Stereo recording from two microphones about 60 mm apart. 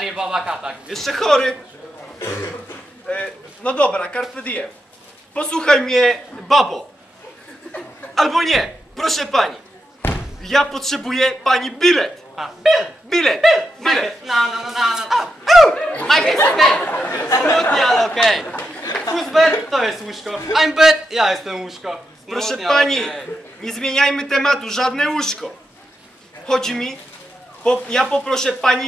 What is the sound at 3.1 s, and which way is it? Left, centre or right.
A man's voice, left.